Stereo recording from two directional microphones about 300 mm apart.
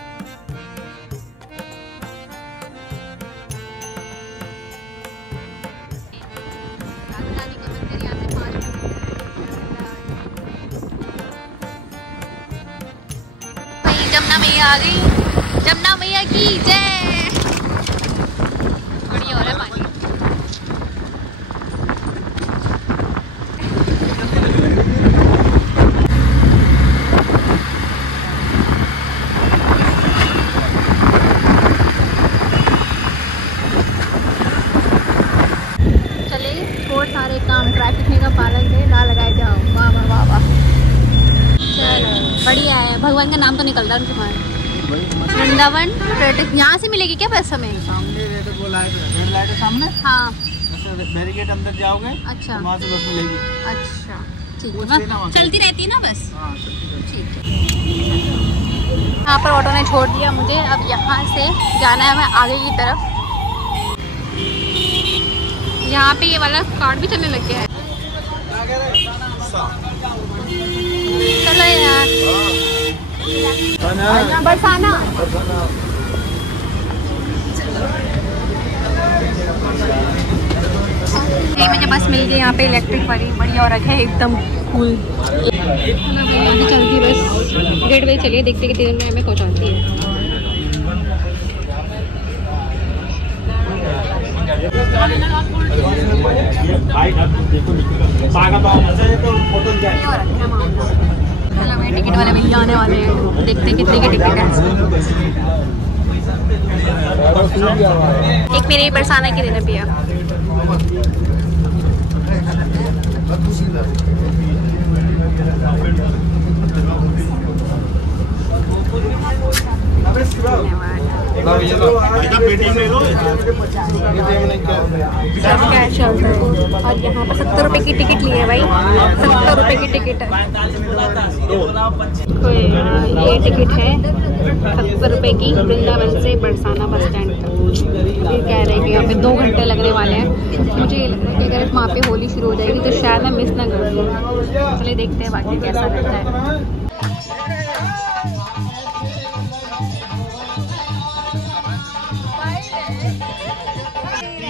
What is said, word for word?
जमुना मैया आ गई, जमुना मैया की जय। बढ़िया हो रहा है पानी। चले और सारे काम ट्रैफिक का पालन से ना लगाए जाओ। वाह वाह वाह वाह, बढ़िया है। भगवान का नाम तो निकल रहा है उनके पास। वृंदावन यहाँ से मिलेगी क्या बस हमें? सामने तो वो लाइट रेड लाइट है सामने। हाँ, बैरिकेड अंदर जाओगे। अच्छा, वहाँ से बस मिलेगी। अच्छा ठीक है, चलती रहती है ना बस। हाँ, ठीक है। यहाँ पर ऑटो ने छोड़ दिया मुझे, अब यहाँ से जाना है हमें आगे की तरफ। यहाँ पे ये वाला कार्ड भी चलने लग गया है। चलो यार, बरसाना। ये मुझे बस मिल गई यहाँ पे इलेक्ट्रिक वाली, बढ़िया और रखे एकदम कूल। चलती बस डेढ़ बजे चलिए, देखते कि तीन मिनट में पहुँचाती है। टिकट वाले भैया आने वाले हैं, देखते कितने की टिकट है। एक मेरे बरसाना की देना भैया। कैश चल रहा है और यहाँ पर सत्तर रुपए की टिकट ली है भाई, सत्तर रुपए की टिकट है। ये टिकट है सत्तर रुपए की, वृंदावन से बरसाना बस स्टैंड तक। फिर कह रहे हैं कि यहाँ पे दो घंटे लगने वाले हैं। मुझे ये लग रहा है कि अगर वहाँ पे होली शुरू हो जाएगी तो शायद मैं मिस ना कर दूँ। चलिए देखते हैं बाकी कैसा रहता है।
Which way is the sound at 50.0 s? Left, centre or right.
Centre.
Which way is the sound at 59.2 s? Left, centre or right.
Centre.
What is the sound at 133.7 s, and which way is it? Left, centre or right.
Speech, centre.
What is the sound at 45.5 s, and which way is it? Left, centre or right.
A woman's voice, centre.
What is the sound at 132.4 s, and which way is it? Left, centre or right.
Vehicle, centre.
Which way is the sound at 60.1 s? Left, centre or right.
Centre.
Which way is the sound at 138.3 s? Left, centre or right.
Centre.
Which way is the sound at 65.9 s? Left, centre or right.
Centre.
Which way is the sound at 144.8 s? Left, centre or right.
Centre.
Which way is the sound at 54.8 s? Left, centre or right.
Centre.